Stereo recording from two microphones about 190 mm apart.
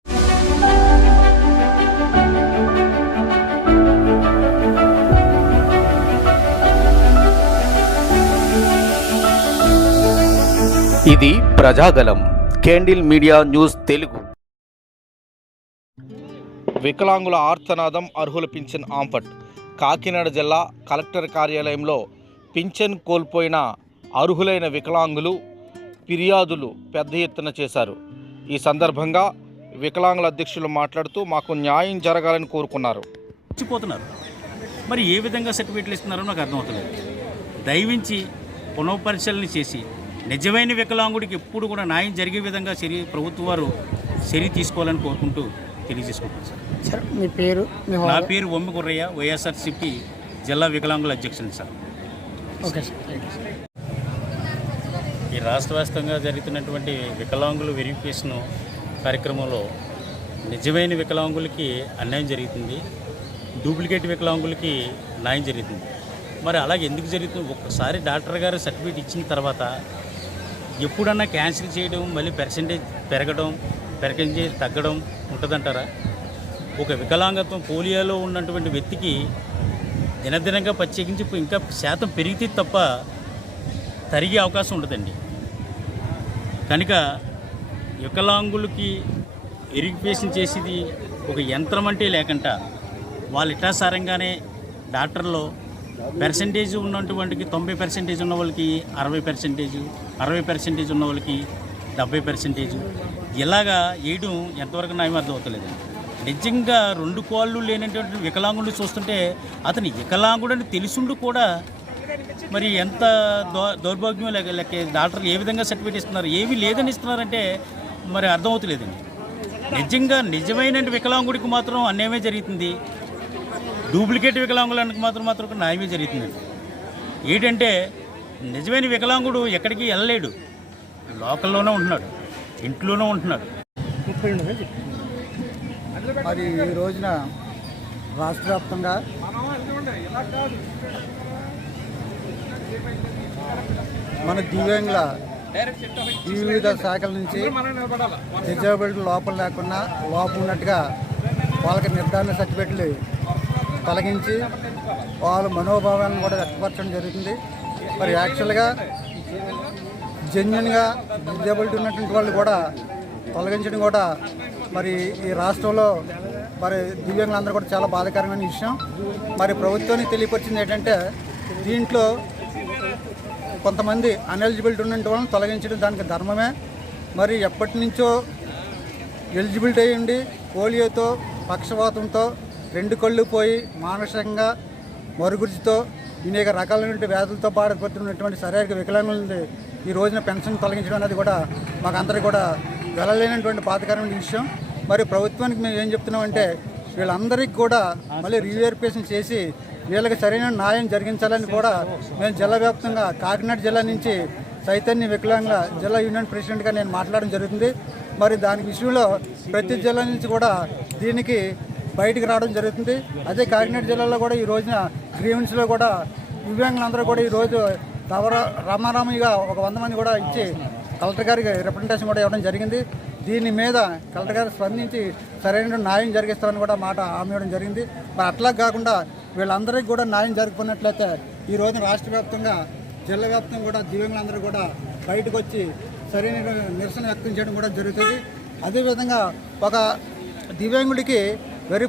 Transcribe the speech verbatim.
ఇది Prajagalam candle media news Telugu. వికలాంగుల ఆర్తనాదం అర్హుల పింఛన్ ఆంఫట్. కాకినాడ జిల్లా కలెక్టర్ కార్యాలయంలో పింఛన్ కోల్పోయిన అర్హులైన వికలాంగులు ఫిర్యాదులు పెద్ద ఎత్తున చేశారు. ఈ సందర్భంగా వికలాంగుల అధ్యక్షులు మాట్లాడుతూ మాకు న్యాయం జరగాలని కోరుకున్నారు. మరి ఏ విధంగా సర్టిఫికేట్లు ఇస్తున్నారో నాకు అర్థమవుతలేదు. దయవించి పునఃపరిశీలన చేసి నిజమైన వికలాంగుడికి ఎప్పుడు కూడా న్యాయం జరిగే విధంగా చర్య ప్రభుత్వం వారు చర్య తీసుకోవాలని కోరుకుంటూ తెలియజేసుకుంటాను సార్. సార్ మీ పేరు? నా పేరు వమ్మి గుర్రయ్య, వైఎస్ఆర్సీపీ జిల్లా వికలాంగుల అధ్యక్షులు సార్. Okay sir. ఈ రాష్ట్ర వ్యాప్తంగా జరుగుతున్నటువంటి వికలాంగుల వెరిఫికేషన్ కార్యక్రమంలో నిజమైన వికలాంగులకి అన్యాయం జరుగుతుంది, డూప్లికేట్ వికలాంగులకి న్యాయం జరుగుతుంది. మరి అలాగే ఎందుకు జరుగుతుంది? ఒక్కసారి డాక్టర్ గారు సర్టిఫికేట్ ఇచ్చిన తర్వాత ఎప్పుడన్నా క్యాన్సిల్ చేయడం, మళ్ళీ పర్సెంటేజ్ పెరగడం, పర్సెంటేజ్ తగ్గడం ఉంటుందంటారా? ఒక వికలాంగత్వం పోలియోలో ఉన్నటువంటి వ్యక్తికి దినదినంగా ప్రత్యేకించి ఇంకా శాతం పెరిగితే తప్ప తరిగే అవకాశం ఉండదండి. కనుక వికలాంగులకి వెరిఫికేషన్ చేసేది ఒక యంత్రం అంటే లేకుండా వాళ్ళు ఇష్టాసారంగానే డాక్టర్లో పర్సెంటేజ్ ఉన్నటువంటి తొంభై పర్సెంటేజ్ ఉన్న వాళ్ళకి అరవై పర్సెంటేజు, అరవై పర్సెంటేజ్ ఉన్న వాళ్ళకి డెబ్బై పర్సెంటేజు ఇలాగా వేయడం ఎంతవరకు న్యాయం అర్థం అవుతలేదు. నిజంగా రెండు కాళ్ళు లేనటువంటి వికలాంగుడిని చూస్తుంటే అతని వికలాంగుడని తెలుసుండు కూడా మరి ఎంత దౌ దౌర్భాగ్యం లేక లేక డాక్టర్లు ఏ విధంగా సర్టిఫికేట్ ఇస్తున్నారు, ఏమీ లేదని ఇస్తున్నారంటే మరి అర్థమవుతలేదండి. నిజంగా నిజమైన వికలాంగుడికి మాత్రం అన్యాయమే జరుగుతుంది, డూప్లికేట్ వికలాంగులకు మాత్రం మాత్రం న్యాయమే జరుగుతుందండి. ఏంటంటే నిజమైన వికలాంగుడు ఎక్కడికి వెళ్ళలేడు, లోకల్లోనే ఉంటున్నాడు, ఇంట్లోనే ఉంటున్నాడు. మరి ఈ రోజున రాష్ట్ర వ్యాప్తంగా మన దివ్యాంగుల వివిధ శాఖల నుంచి డిజేబుల్డ్ లోపం లేకుండా లోపం ఉన్నట్టుగా వాళ్ళకి నిర్ధారణ సర్టిఫికెట్లు తొలగించి వాళ్ళ మనోభావాలను కూడా వ్యక్తపరచడం జరుగుతుంది. మరి యాక్చువల్గా జెన్యున్గా డిజేబిలిటీ ఉన్నటువంటి వాళ్ళు కూడా తొలగించడం కూడా మరి ఈ రాష్ట్రంలో మరి దివ్యాంగులందరూ కూడా చాలా బాధాకరమైన విషయం. మరి ప్రభుత్వానికి తెలియపరిచింది ఏంటంటే దీంట్లో కొంతమంది అన్ఎలిజిబిలిటీ ఉన్న వాళ్ళని తొలగించడం దానికి ధర్మమే. మరి ఎప్పటి నుంచో ఎలిజిబిలిటీ అయ్యండి పోలియోతో, పక్షవాతంతో, రెండు కళ్ళు పోయి మానసికంగా మరుగుజ్జుతో అనేక రకాలైనటువంటి వ్యాధులతో బాధపడుతున్నటువంటి శారీరక వికలాంగులని ఈ రోజున పెన్షన్ తొలగించడం అనేది కూడా మాకు అందరికీ కూడా వెళ్ళలేనటువంటి బాధాకరమైన విషయం. మరి ప్రభుత్వానికి మేము ఏం చెప్తున్నామంటే వీళ్ళందరికీ కూడా మళ్ళీ రీవెరిఫికేషన్ చేసి వీళ్ళకి సరైన న్యాయం జరిగించాలని కూడా మేము జిల్లా వ్యాప్తంగా కాకినాడ జిల్లా నుంచి చైతన్య వికలాంగుల జిల్లా యూనియన్ ప్రెసిడెంట్గా నేను మాట్లాడడం జరుగుతుంది. మరి దాని విషయంలో ప్రతి జిల్లా నుంచి కూడా దీనికి బయటికి రావడం జరుగుతుంది. అదే కాకినాడ జిల్లాలో కూడా ఈ రోజున గ్రీవెన్స్లో కూడా దివ్యాంగులందరూ కూడా ఈరోజు తవర రామారామయ్యగా ఒక వంద మంది కూడా ఇచ్చి కలెక్టర్ గారికి రిప్రజెంటేషన్ కూడా ఇవ్వడం జరిగింది. దీని మీద కలెక్టర్ గారు స్పందించి సరైన న్యాయం జరిగిస్తామని కూడా మాట హామీ ఇవ్వడం జరిగింది. మరి అట్లా కాకుండా వీళ్ళందరికీ కూడా న్యాయం జరుగుతున్నట్లయితే ఈ రోజున రాష్ట్ర వ్యాప్తంగా జిల్లా వ్యాప్తంగా కూడా దివ్యాంగులందరూ కూడా బయటకు వచ్చి సరైన నిరసన వ్యక్తం చేయడం కూడా జరుగుతుంది. అదేవిధంగా ఒక దివ్యాంగుడికి వెరీ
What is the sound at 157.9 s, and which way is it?
Speech, centre (ahead or behind).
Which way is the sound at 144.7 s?
Centre (ahead or behind).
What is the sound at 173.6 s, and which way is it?
Speech, centre (ahead or behind).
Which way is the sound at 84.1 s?
Centre (ahead or behind).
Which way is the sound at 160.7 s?
Centre (ahead or behind).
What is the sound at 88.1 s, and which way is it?
Speech, 5° left (ahead or behind).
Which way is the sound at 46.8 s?
10° left (ahead or behind).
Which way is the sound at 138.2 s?
10° left (ahead or behind).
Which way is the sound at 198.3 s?
5° right (ahead or behind).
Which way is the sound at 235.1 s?
40° left (ahead or behind).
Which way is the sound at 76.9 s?
Centre (ahead or behind).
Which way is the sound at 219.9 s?
10° right (ahead or behind).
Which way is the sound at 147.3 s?
65° left (ahead or behind).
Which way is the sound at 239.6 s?
5° left (ahead or behind).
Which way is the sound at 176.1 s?
Centre (ahead or behind).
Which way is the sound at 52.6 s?
5° left (ahead or behind).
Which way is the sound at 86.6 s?
Centre (ahead or behind).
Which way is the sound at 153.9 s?
Centre (ahead or behind).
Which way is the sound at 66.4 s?
Centre (ahead or behind).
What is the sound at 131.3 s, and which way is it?
Speech, 10° right (ahead or behind).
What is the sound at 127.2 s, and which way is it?
Speech, centre (ahead or behind).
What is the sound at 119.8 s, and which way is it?
Speech, 5° right (ahead or behind).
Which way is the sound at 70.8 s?
5° right (ahead or behind).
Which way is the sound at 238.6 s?
30° left (ahead or behind).